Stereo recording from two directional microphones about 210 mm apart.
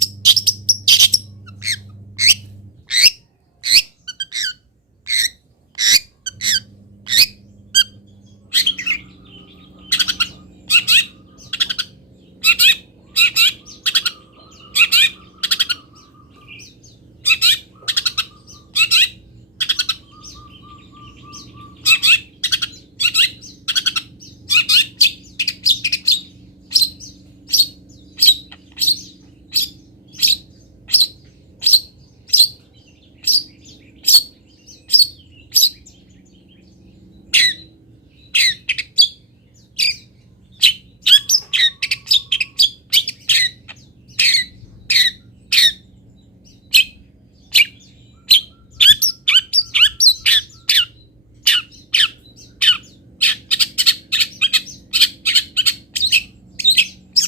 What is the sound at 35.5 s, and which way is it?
Chirp, 10° left (ahead or behind).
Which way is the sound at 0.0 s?
15° right (ahead or behind).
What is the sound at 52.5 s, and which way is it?
Squawk, 5° left (ahead or behind).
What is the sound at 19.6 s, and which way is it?
Bird, 10° left (ahead or behind).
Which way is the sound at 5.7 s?
20° right (ahead or behind).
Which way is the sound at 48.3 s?
5° left (ahead or behind).